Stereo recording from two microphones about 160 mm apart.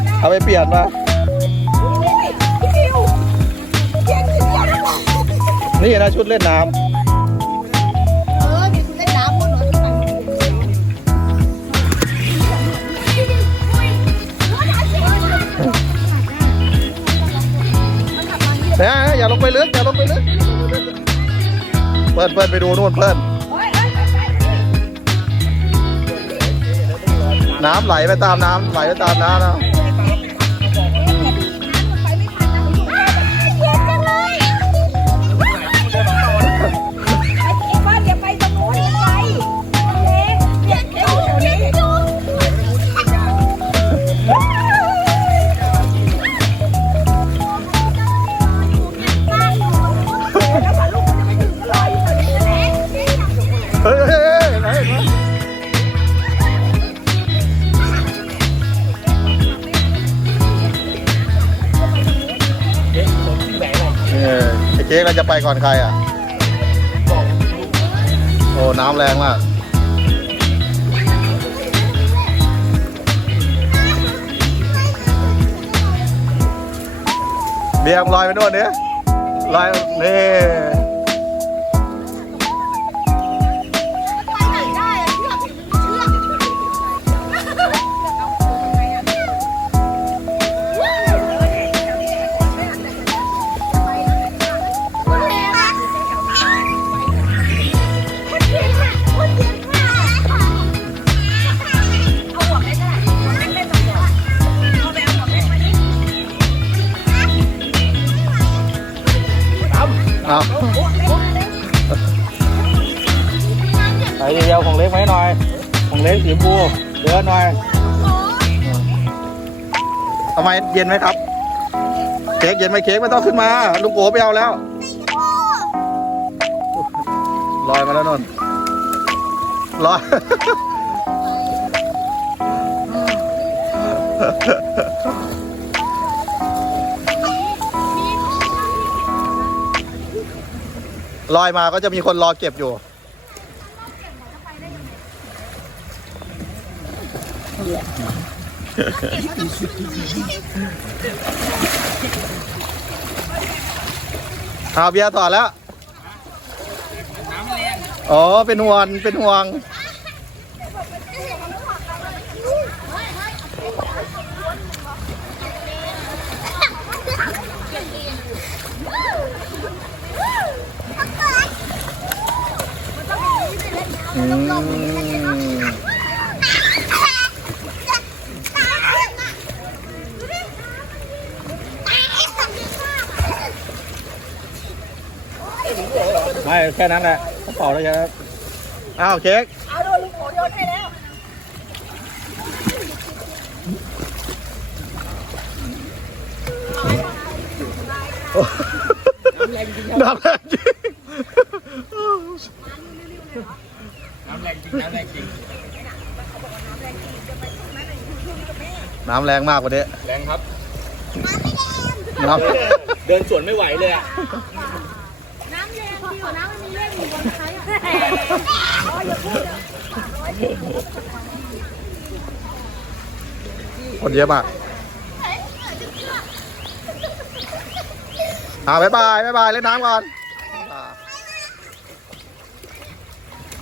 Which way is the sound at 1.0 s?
Centre (ahead or behind).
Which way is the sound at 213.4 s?
50° right (ahead or behind).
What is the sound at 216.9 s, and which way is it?
Splash, 40° right (ahead or behind).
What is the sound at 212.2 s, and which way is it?
Speech, 35° right (ahead or behind).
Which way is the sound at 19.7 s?
Centre (ahead or behind).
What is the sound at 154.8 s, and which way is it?
Speech, 25° right (ahead or behind).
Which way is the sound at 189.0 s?
35° right (ahead or behind).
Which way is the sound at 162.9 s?
Centre (ahead or behind).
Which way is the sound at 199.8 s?
35° right (ahead or behind).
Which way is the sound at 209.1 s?
30° right (ahead or behind).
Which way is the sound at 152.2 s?
20° right (ahead or behind).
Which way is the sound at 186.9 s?
35° right (ahead or behind).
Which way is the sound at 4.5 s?
25° right (ahead or behind).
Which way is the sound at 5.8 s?
40° right (ahead or behind).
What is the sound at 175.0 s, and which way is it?
Dog, centre (ahead or behind).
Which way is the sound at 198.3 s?
35° right (ahead or behind).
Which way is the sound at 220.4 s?
40° right (ahead or behind).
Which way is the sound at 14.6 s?
20° right (ahead or behind).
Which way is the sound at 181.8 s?
20° right (ahead or behind).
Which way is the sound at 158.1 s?
25° right (ahead or behind).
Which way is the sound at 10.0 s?
Centre (ahead or behind).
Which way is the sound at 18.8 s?
30° right (ahead or behind).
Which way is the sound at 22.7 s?
20° right (ahead or behind).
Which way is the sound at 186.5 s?
30° right (ahead or behind).